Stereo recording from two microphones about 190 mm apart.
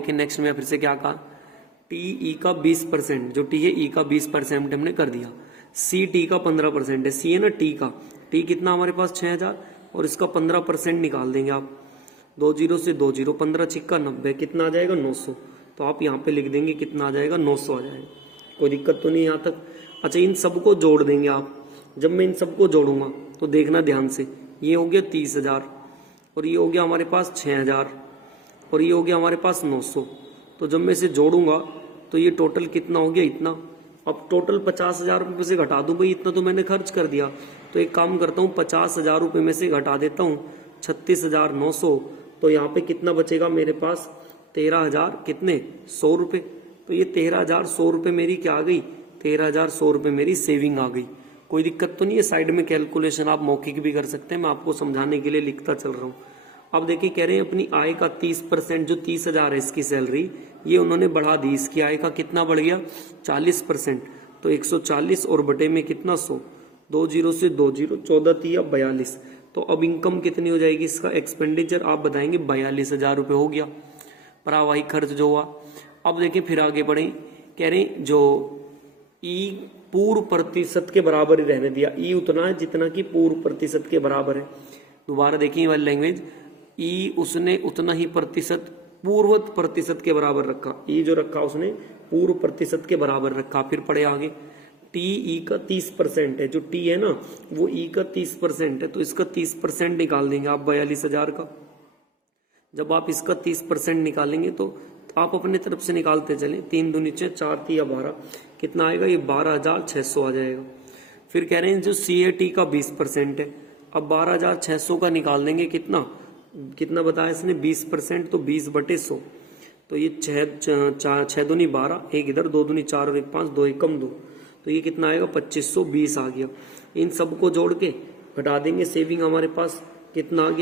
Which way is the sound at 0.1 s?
65° right (ahead or behind).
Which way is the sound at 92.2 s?
60° right (ahead or behind).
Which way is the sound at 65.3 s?
55° right (ahead or behind).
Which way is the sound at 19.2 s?
60° right (ahead or behind).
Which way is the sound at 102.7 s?
50° right (ahead or behind).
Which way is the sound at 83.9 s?
50° right (ahead or behind).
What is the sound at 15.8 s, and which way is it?
A man's voice, 60° right (ahead or behind).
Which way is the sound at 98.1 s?
60° right (ahead or behind).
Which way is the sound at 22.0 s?
55° right (ahead or behind).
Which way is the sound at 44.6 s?
55° right (ahead or behind).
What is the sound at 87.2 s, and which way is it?
A man's voice, 60° right (ahead or behind).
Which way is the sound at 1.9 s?
50° right (ahead or behind).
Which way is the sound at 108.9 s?
60° right (ahead or behind).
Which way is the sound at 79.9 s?
55° right (ahead or behind).